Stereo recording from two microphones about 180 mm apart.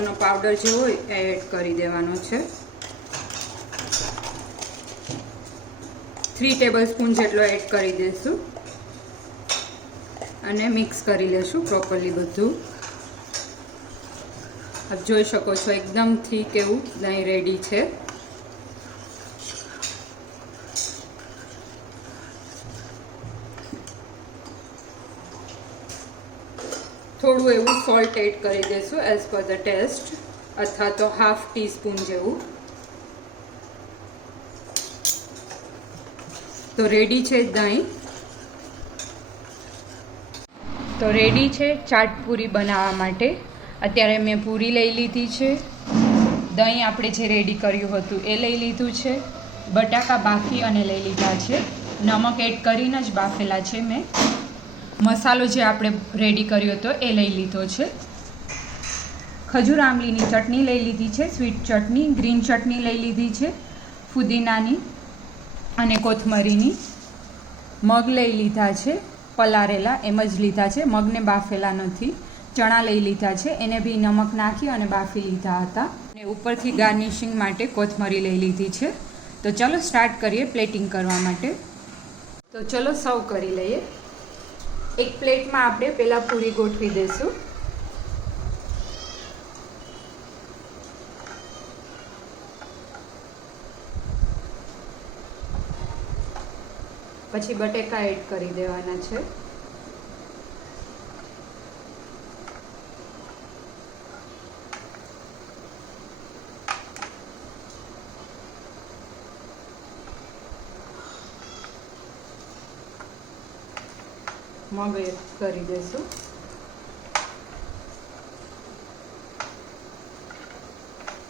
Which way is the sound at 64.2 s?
Centre (ahead or behind).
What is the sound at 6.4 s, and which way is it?
Speech, 75° left (ahead or behind).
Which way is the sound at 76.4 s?
Centre (ahead or behind).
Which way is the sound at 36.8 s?
70° left (ahead or behind).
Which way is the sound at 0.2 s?
65° left (ahead or behind).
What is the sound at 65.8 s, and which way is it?
A woman's voice, 10° left (ahead or behind).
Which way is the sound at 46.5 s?
25° left (ahead or behind).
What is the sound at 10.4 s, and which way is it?
Speech, 70° left (ahead or behind).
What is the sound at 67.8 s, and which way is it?
A woman's voice, 15° left (ahead or behind).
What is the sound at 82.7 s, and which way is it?
Speech, centre (ahead or behind).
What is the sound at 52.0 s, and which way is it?
A woman's voice, centre (ahead or behind).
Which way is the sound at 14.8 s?
75° left (ahead or behind).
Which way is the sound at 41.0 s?
5° right (ahead or behind).